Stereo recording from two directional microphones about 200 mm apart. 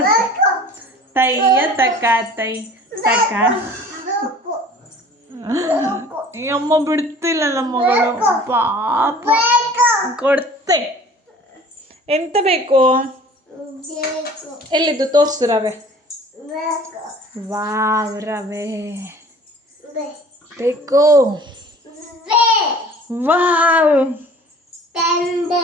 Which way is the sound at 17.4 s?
15° right (ahead or behind).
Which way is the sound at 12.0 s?
30° right (ahead or behind).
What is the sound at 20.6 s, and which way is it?
Music, 15° right (ahead or behind).